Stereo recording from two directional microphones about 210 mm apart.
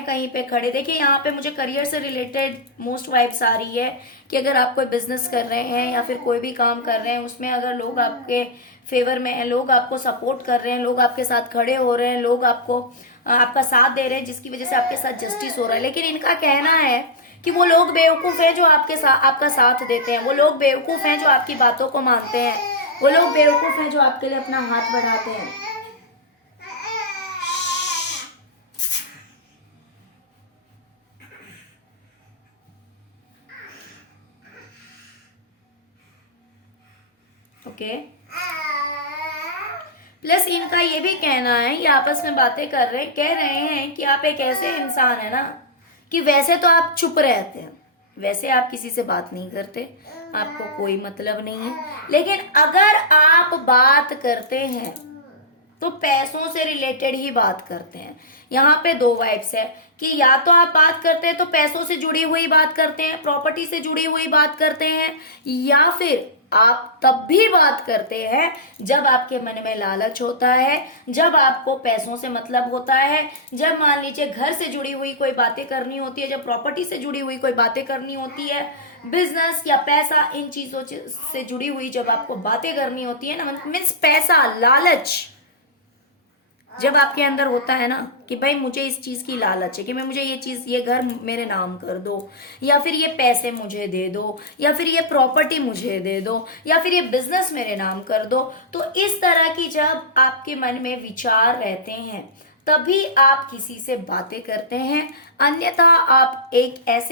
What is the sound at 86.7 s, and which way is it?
A woman's voice, 50° left (ahead or behind).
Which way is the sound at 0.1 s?
45° left (ahead or behind).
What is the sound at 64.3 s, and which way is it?
A woman's voice, 45° left (ahead or behind).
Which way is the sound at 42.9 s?
40° left (ahead or behind).